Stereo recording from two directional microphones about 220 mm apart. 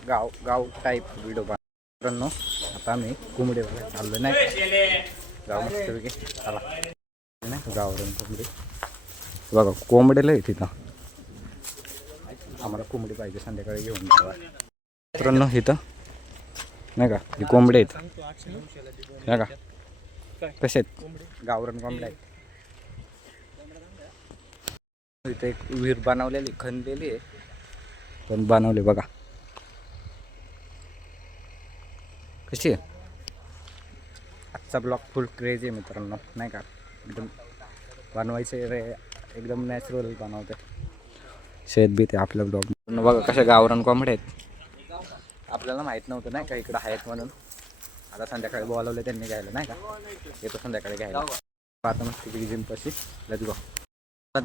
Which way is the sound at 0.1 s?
10° right (ahead or behind).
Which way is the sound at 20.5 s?
5° left (ahead or behind).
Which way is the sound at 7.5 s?
10° right (ahead or behind).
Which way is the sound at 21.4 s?
10° right (ahead or behind).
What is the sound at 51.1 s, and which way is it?
Speech, 5° left (ahead or behind).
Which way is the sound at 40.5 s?
5° left (ahead or behind).